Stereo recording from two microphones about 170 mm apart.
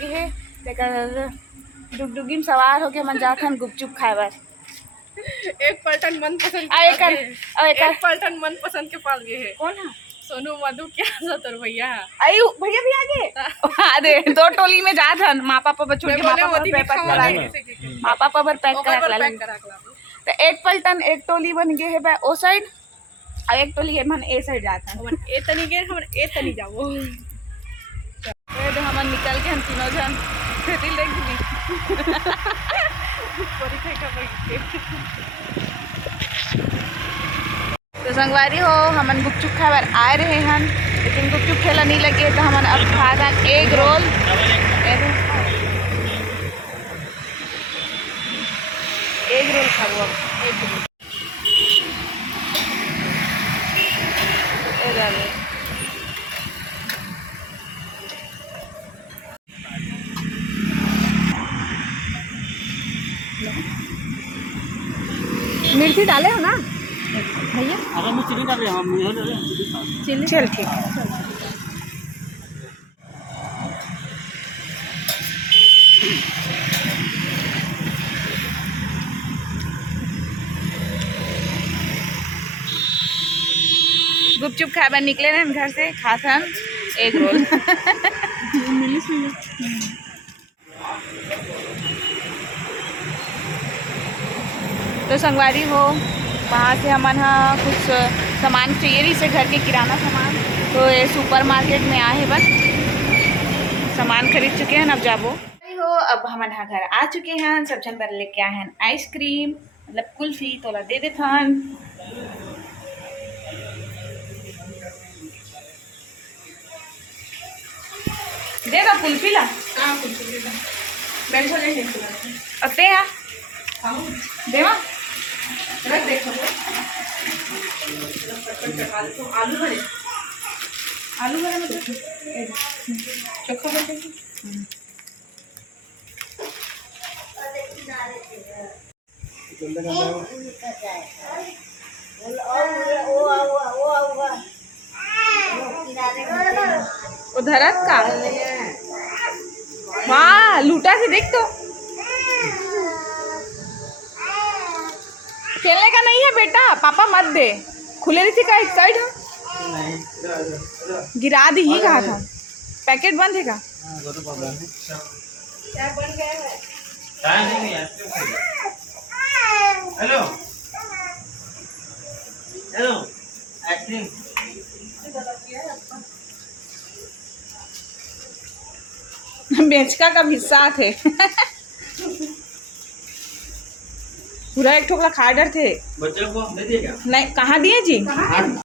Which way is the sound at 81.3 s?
65° left (ahead or behind).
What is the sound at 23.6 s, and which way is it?
A woman's voice, 20° right (ahead or behind).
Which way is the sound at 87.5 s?
25° left (ahead or behind).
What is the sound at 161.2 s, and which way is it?
Speech, 45° left (ahead or behind).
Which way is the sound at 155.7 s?
35° left (ahead or behind).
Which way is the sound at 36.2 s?
5° left (ahead or behind).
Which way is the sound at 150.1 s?
Centre (ahead or behind).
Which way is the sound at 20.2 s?
10° right (ahead or behind).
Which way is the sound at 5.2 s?
90° left.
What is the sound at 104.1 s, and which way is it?
A woman's voice, 5° left (ahead or behind).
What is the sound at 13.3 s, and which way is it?
A woman's voice, centre (ahead or behind).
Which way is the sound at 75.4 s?
65° left (ahead or behind).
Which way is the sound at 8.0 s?
10° left (ahead or behind).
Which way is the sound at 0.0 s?
10° right (ahead or behind).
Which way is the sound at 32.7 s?
Centre (ahead or behind).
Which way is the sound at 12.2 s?
10° right (ahead or behind).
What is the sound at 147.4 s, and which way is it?
Speech, centre (ahead or behind).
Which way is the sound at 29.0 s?
Centre (ahead or behind).